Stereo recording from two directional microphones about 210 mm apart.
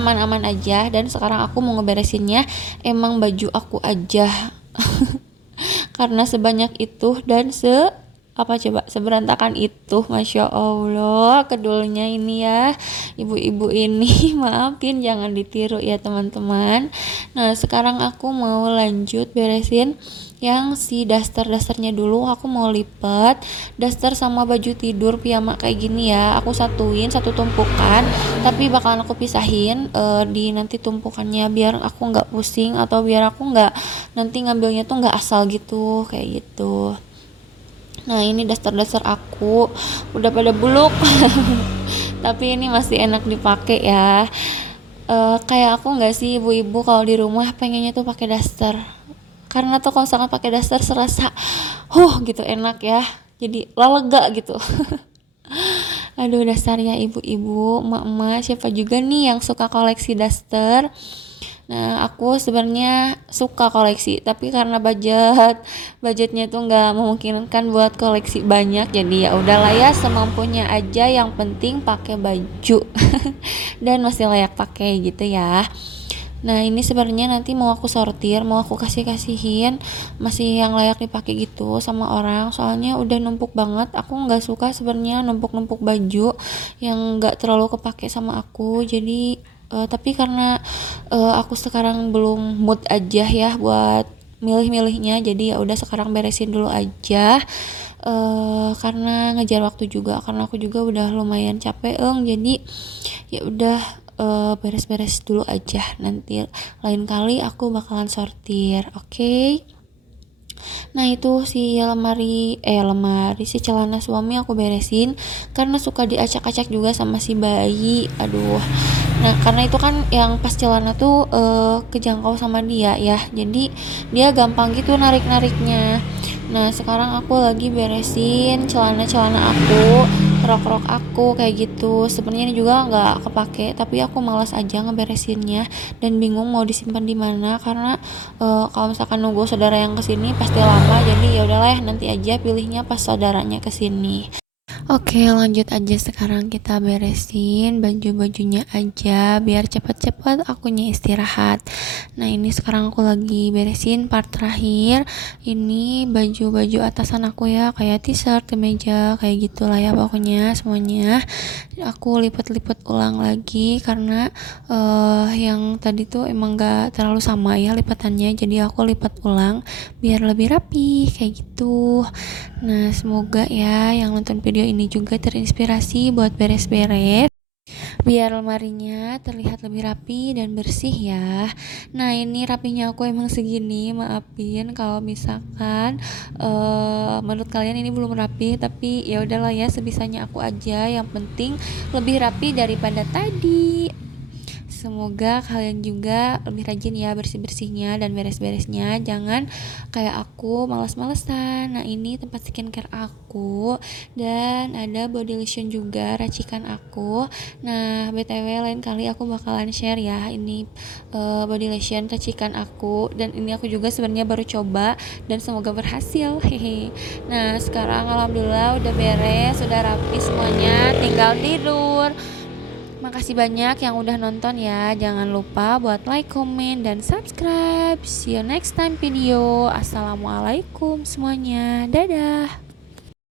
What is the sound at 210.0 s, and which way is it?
A woman's voice, 45° right (ahead or behind).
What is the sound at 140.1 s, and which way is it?
Speech, 35° right (ahead or behind).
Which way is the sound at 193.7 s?
50° right (ahead or behind).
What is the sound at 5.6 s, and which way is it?
Speech, 35° right (ahead or behind).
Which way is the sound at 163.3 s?
50° right (ahead or behind).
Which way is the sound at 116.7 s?
35° right (ahead or behind).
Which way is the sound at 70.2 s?
40° right (ahead or behind).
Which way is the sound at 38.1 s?
30° right (ahead or behind).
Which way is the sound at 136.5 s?
35° right (ahead or behind).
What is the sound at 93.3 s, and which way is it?
A woman's voice, 40° right (ahead or behind).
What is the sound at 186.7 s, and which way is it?
Speech, 45° right (ahead or behind).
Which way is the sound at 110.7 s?
35° right (ahead or behind).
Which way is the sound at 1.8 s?
35° right (ahead or behind).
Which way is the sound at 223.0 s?
50° right (ahead or behind).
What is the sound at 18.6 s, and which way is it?
Speech, 35° right (ahead or behind).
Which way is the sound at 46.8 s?
35° right (ahead or behind).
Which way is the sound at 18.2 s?
15° right (ahead or behind).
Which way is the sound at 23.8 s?
35° right (ahead or behind).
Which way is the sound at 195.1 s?
50° right (ahead or behind).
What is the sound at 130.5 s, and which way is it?
A woman's voice, 35° right (ahead or behind).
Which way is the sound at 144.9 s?
60° right (ahead or behind).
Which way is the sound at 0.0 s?
35° right (ahead or behind).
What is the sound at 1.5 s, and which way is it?
A woman's voice, 20° right (ahead or behind).